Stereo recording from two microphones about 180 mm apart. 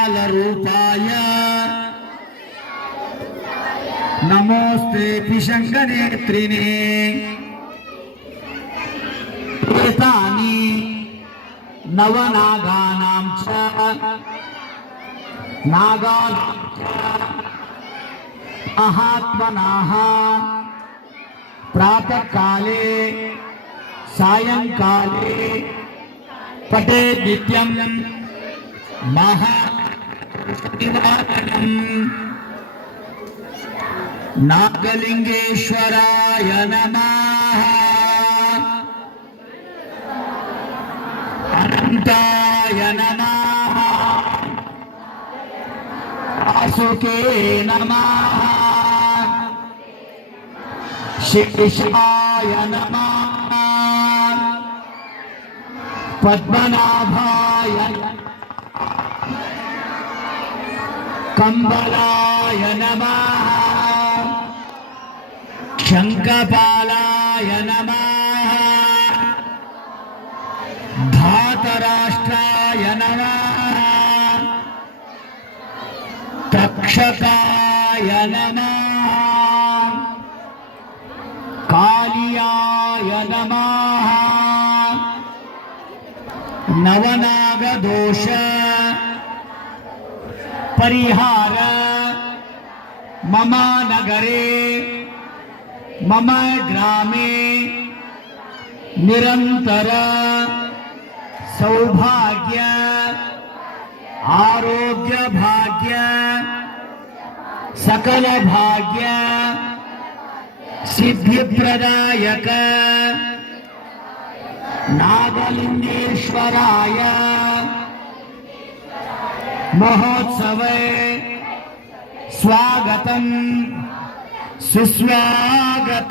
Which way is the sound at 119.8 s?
25° left (ahead or behind).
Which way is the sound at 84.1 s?
25° left (ahead or behind).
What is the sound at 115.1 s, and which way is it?
A man's voice, 40° left (ahead or behind).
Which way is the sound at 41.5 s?
55° left (ahead or behind).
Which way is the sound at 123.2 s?
50° left (ahead or behind).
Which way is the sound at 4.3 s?
60° left (ahead or behind).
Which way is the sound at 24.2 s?
35° left (ahead or behind).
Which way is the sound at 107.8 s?
35° left (ahead or behind).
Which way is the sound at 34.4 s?
60° left (ahead or behind).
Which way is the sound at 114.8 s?
60° left (ahead or behind).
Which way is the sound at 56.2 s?
25° left (ahead or behind).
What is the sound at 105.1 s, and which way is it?
Mantra, 60° left (ahead or behind).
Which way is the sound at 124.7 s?
50° left (ahead or behind).